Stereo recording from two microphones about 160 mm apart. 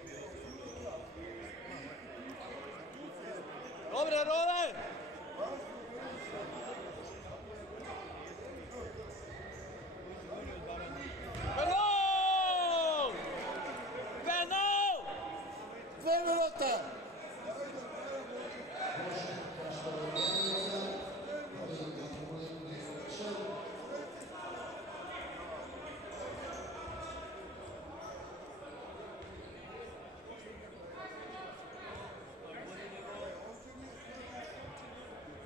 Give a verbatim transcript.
Dobre, dole! Penal! Penal! Dve minuta!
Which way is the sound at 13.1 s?
Centre (ahead or behind).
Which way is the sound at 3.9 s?
45° left (ahead or behind).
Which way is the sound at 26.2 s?
Centre (ahead or behind).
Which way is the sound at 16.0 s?
75° right (ahead or behind).